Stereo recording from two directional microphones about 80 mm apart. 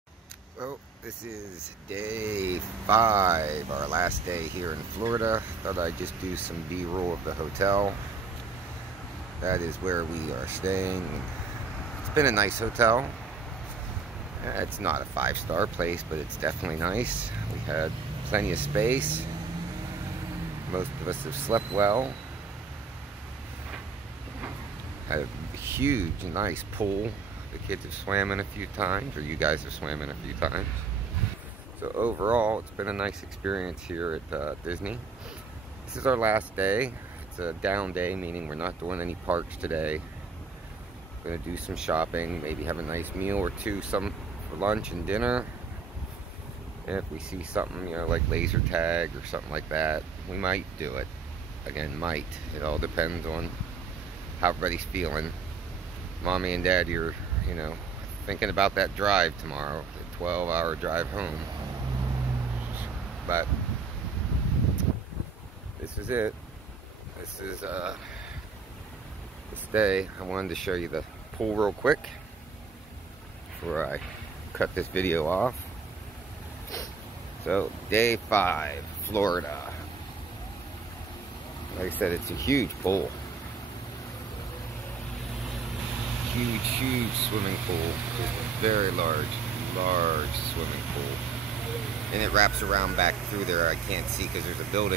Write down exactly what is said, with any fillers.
Well, this is day five, our last day here in Florida. Thought I'd just do some B-roll of the hotel. That is where we are staying. It's been a nice hotel. It's not a five-star place, but it's definitely nice. We had plenty of space. Most of us have slept well. Had a huge, nice pool. The kids have swam in a few times, or you guys have swam in a few times. So overall, it's been a nice experience here at uh, Disney. This is our last day. It's a down day, meaning we're not doing any parks today. We're gonna do some shopping, maybe have a nice meal or two some for lunch and dinner. And if we see something, you know, like laser tag or something like that, we might do it. Again, might. It all depends on how everybody's feeling. Mommy and Daddy are, you know, thinking about that drive tomorrow, the twelve hour drive home. But this is it. This is uh, this day. I wanted to show you the pool real quick before I cut this video off. So day five, Florida. Like I said, it's a huge pool. Huge, huge swimming pool. Just a very large, large swimming pool. And it wraps around back through there. I can't see because there's a building.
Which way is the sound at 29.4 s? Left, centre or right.
Centre.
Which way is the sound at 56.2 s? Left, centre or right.
Centre.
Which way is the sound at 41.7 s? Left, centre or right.
Centre.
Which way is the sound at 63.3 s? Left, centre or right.
Right.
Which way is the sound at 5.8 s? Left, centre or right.
Right.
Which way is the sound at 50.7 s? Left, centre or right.
Right.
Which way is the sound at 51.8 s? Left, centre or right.
Centre.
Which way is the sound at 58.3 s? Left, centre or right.
Centre.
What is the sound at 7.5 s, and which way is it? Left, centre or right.
Speech, right.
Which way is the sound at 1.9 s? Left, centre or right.
Right.